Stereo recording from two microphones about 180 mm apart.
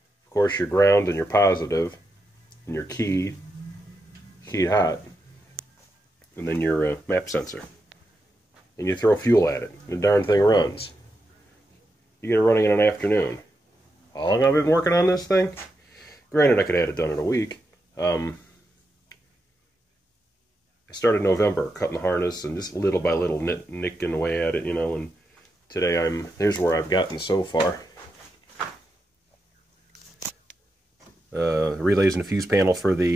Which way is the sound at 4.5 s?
20° left (ahead or behind).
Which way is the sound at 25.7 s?
20° left (ahead or behind).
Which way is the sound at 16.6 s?
15° left (ahead or behind).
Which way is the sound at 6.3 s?
10° left (ahead or behind).